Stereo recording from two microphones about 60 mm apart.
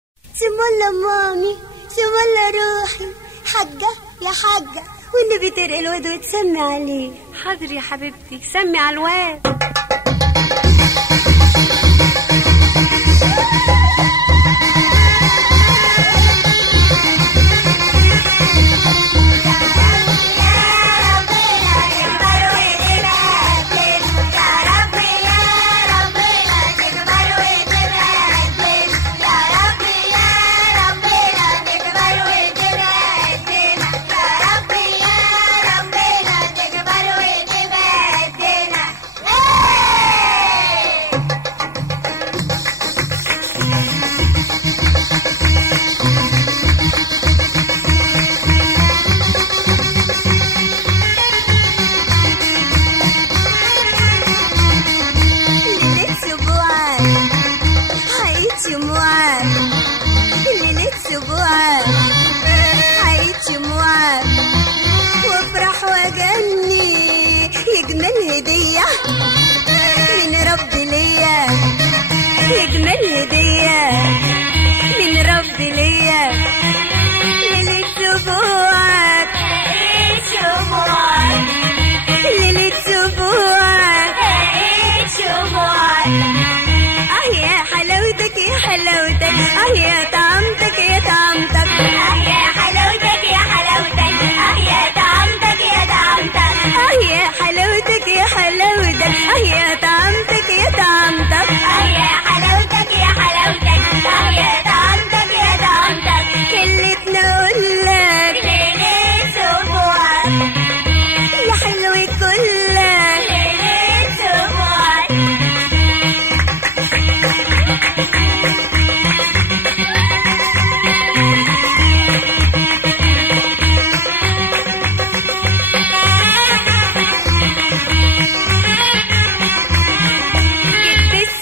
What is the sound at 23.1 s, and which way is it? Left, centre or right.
Music, right.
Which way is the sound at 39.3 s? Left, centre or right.
Right.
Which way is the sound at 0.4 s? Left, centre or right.
Right.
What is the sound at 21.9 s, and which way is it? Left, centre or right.
Music, right.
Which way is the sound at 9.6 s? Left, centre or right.
Right.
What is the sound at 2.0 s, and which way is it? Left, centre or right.
Speech, right.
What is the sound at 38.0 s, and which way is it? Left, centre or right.
Music, right.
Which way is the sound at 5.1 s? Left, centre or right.
Right.